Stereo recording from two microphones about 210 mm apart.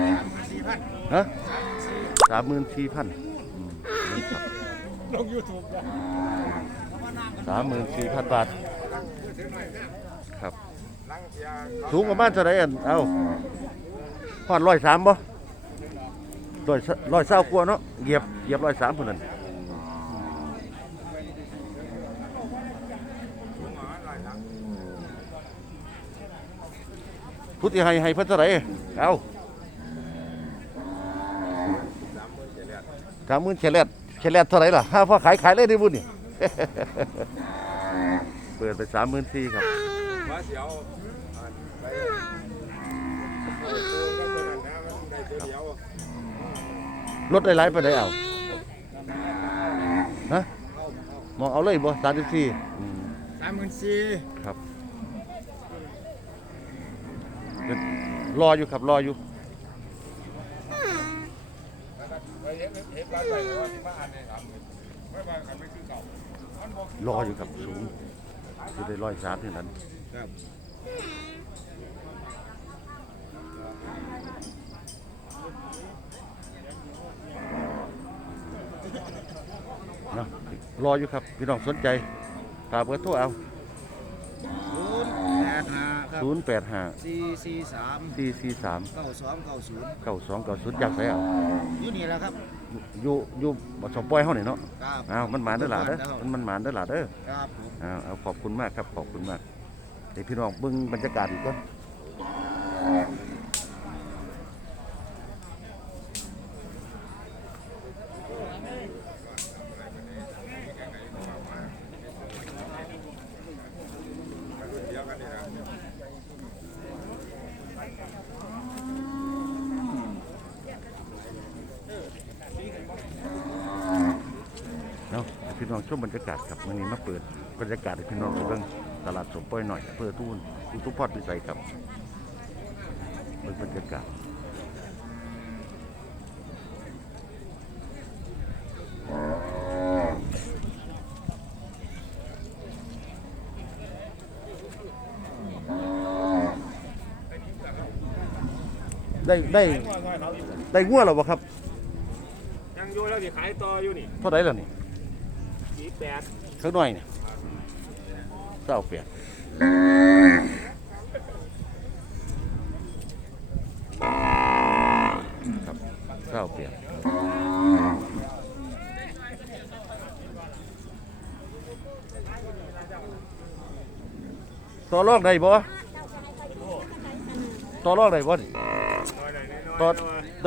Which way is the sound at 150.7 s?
15° left (ahead or behind).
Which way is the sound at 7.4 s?
Centre (ahead or behind).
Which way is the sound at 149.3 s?
20° left (ahead or behind).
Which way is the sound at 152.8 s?
45° left (ahead or behind).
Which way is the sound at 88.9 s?
55° right (ahead or behind).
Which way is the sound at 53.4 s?
55° right (ahead or behind).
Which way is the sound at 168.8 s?
50° left (ahead or behind).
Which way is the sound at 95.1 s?
10° left (ahead or behind).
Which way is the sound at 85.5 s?
50° right (ahead or behind).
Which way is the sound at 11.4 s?
Centre (ahead or behind).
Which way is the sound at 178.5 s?
20° right (ahead or behind).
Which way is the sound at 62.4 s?
45° left (ahead or behind).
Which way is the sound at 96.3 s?
10° left (ahead or behind).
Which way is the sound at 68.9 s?
5° left (ahead or behind).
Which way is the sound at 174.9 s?
10° left (ahead or behind).